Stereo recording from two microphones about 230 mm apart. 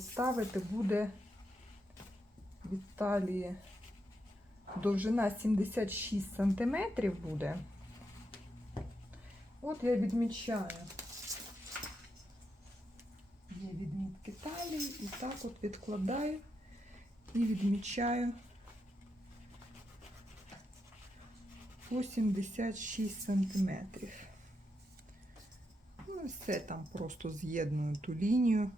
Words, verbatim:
Ставити буде від талії довжина сімдесят шість сантиметрів буде. От я відмічаю. Є відмітки талії і так от відкладаю і відмічаю по сімдесят шість сантиметрів. Ну, все там просто з'єдную ту лінію.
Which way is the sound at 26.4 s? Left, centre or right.
Right.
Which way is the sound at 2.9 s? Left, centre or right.
Centre.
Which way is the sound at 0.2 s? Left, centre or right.
Centre.